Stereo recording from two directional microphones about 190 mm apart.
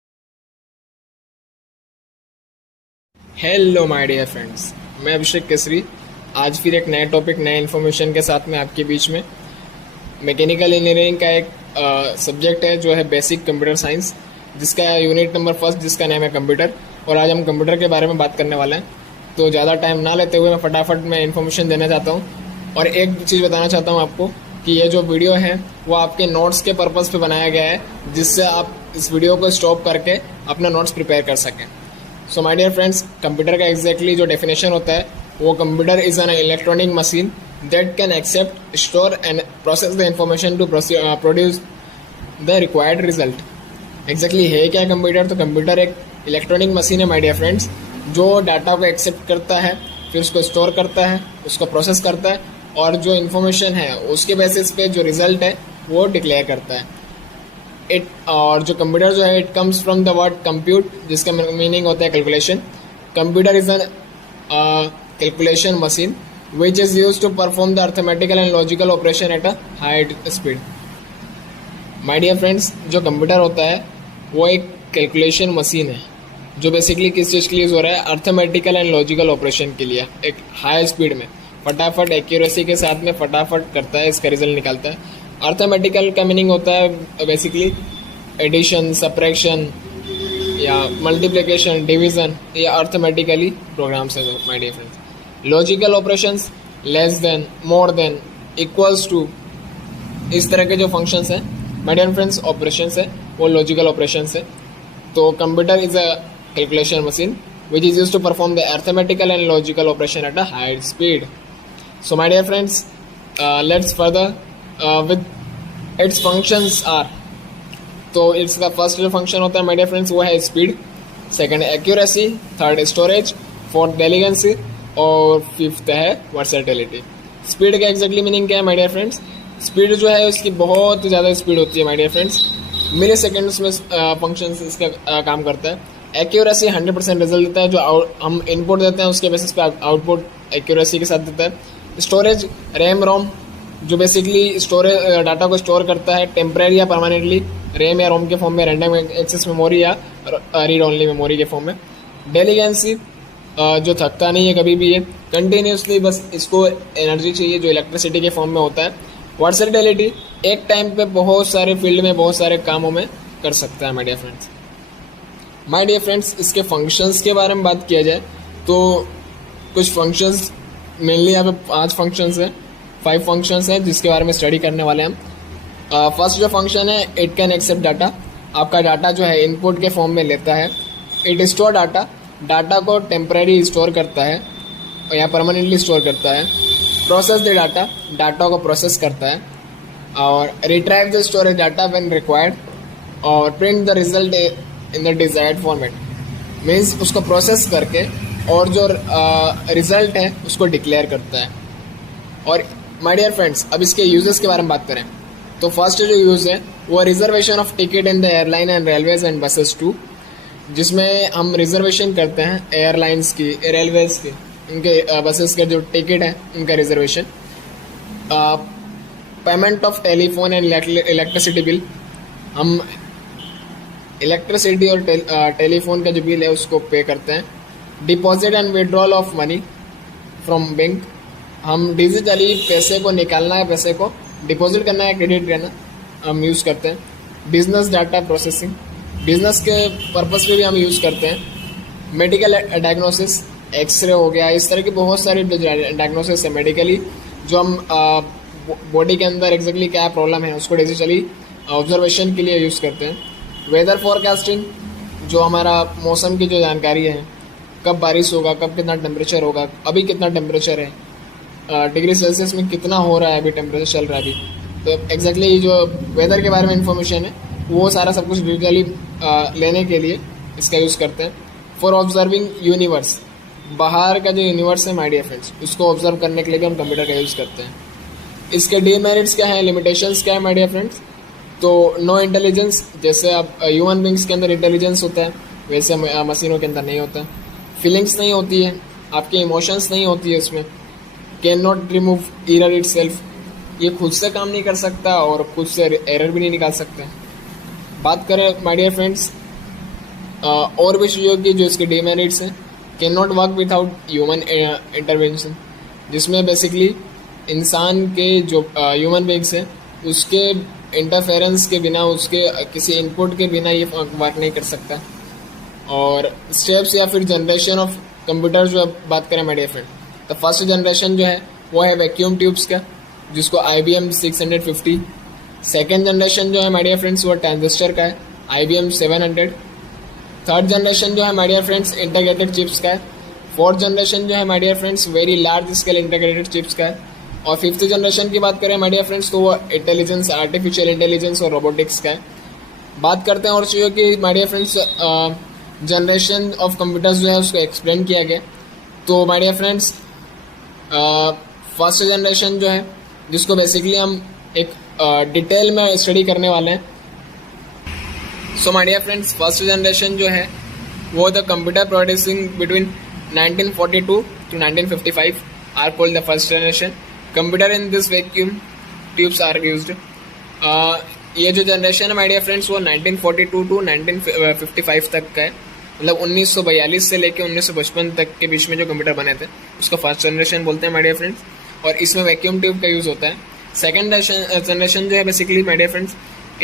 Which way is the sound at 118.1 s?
25° left (ahead or behind).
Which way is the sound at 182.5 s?
30° left (ahead or behind).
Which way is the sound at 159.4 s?
20° left (ahead or behind).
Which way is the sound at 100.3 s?
30° left (ahead or behind).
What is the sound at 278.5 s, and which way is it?
Speech, 25° left (ahead or behind).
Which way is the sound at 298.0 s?
25° left (ahead or behind).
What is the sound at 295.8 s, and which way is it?
Speech, 25° left (ahead or behind).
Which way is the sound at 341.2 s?
25° left (ahead or behind).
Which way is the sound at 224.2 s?
35° left (ahead or behind).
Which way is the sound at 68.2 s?
35° left (ahead or behind).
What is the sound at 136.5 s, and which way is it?
Speech, 25° left (ahead or behind).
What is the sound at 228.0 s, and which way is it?
Speech, 35° left (ahead or behind).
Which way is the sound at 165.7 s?
30° left (ahead or behind).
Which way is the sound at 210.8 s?
30° left (ahead or behind).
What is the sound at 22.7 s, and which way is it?
A man's voice, 40° left (ahead or behind).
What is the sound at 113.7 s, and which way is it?
Speech, 25° left (ahead or behind).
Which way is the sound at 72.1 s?
35° left (ahead or behind).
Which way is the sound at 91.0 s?
30° left (ahead or behind).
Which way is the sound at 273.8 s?
30° left (ahead or behind).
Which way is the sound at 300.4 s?
25° left (ahead or behind).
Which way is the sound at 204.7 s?
35° left (ahead or behind).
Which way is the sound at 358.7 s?
20° right (ahead or behind).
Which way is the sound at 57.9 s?
35° left (ahead or behind).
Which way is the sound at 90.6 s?
35° left (ahead or behind).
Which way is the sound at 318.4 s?
30° left (ahead or behind).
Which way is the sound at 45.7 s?
40° left (ahead or behind).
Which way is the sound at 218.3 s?
35° left (ahead or behind).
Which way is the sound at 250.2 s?
30° left (ahead or behind).